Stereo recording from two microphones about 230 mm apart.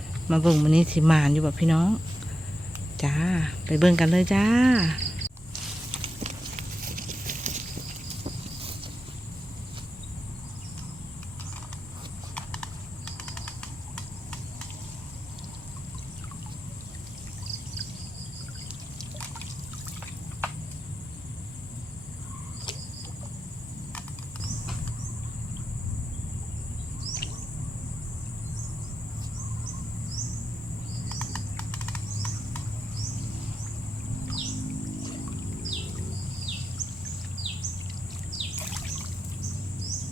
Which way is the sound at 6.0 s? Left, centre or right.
Right.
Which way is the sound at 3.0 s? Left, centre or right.
Centre.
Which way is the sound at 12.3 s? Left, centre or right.
Centre.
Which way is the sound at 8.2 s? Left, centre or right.
Right.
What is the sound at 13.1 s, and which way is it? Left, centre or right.
Typing, centre.